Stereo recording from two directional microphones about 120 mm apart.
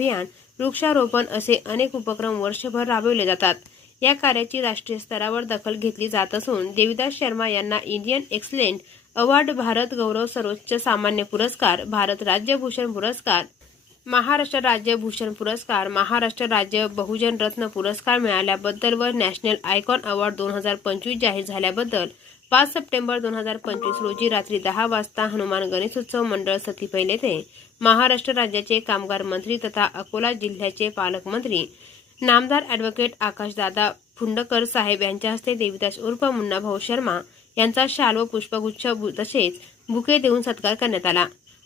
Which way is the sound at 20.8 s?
5° left (ahead or behind).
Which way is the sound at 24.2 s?
15° left (ahead or behind).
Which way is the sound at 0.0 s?
20° left (ahead or behind).